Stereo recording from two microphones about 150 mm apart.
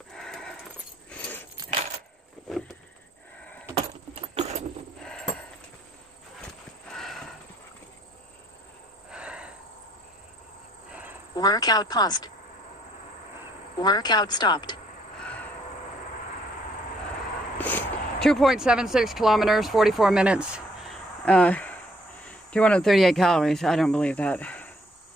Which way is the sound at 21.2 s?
5° left (ahead or behind).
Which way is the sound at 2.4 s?
5° left (ahead or behind).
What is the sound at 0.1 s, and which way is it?
Dog, 5° left (ahead or behind).